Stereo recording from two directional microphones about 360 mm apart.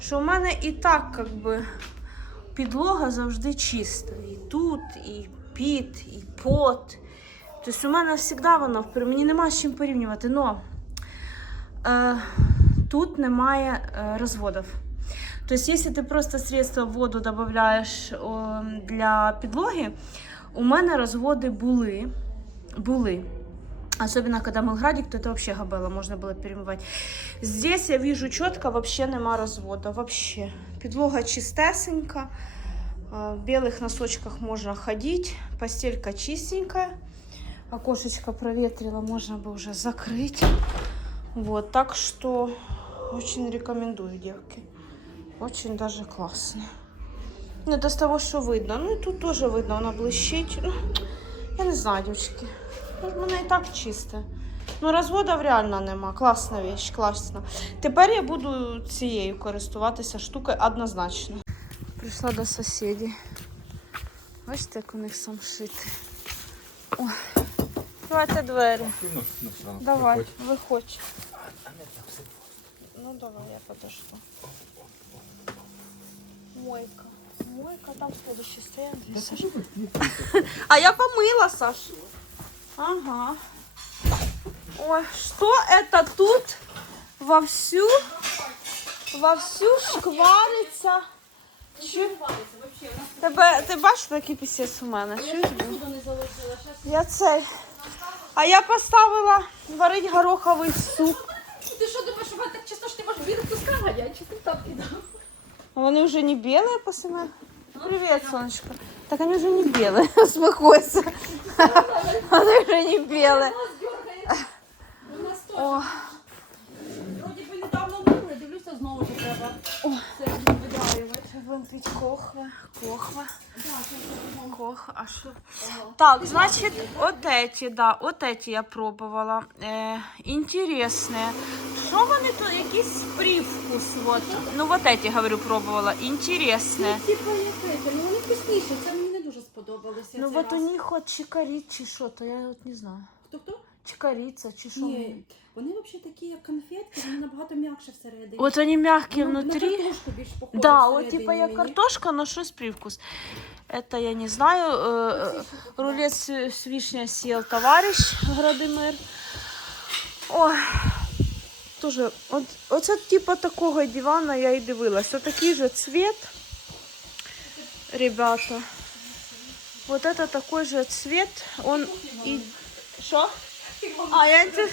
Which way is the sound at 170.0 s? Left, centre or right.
Centre.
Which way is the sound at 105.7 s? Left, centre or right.
Centre.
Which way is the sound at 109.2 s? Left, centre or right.
Centre.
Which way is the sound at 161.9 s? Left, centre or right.
Centre.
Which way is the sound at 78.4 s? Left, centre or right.
Centre.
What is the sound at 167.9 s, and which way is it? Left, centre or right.
Insect, centre.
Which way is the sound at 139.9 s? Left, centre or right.
Centre.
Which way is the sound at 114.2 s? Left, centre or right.
Centre.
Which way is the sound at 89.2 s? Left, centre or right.
Centre.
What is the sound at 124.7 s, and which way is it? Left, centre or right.
A woman's voice, centre.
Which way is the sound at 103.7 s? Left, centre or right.
Right.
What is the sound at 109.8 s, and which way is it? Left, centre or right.
A woman's voice, centre.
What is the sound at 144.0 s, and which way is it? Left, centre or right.
Speech, centre.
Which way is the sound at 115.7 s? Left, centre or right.
Centre.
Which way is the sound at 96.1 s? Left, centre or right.
Centre.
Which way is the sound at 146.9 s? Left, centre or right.
Centre.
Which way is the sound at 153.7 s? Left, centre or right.
Centre.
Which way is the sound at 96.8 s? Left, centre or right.
Centre.